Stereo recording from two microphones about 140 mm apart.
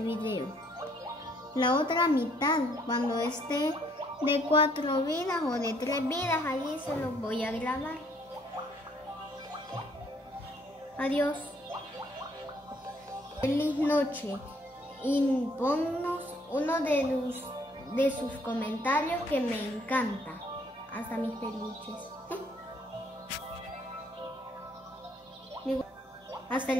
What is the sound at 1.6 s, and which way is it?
A child's voice, 35° left (ahead or behind).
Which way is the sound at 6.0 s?
20° left (ahead or behind).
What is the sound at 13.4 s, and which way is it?
A woman's voice, 15° left (ahead or behind).